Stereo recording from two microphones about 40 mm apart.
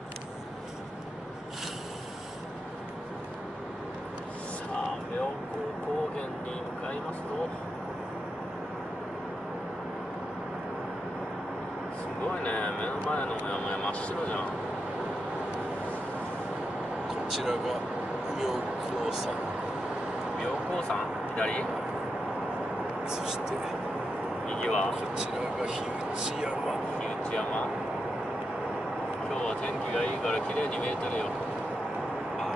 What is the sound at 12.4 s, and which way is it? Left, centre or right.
Speech, left.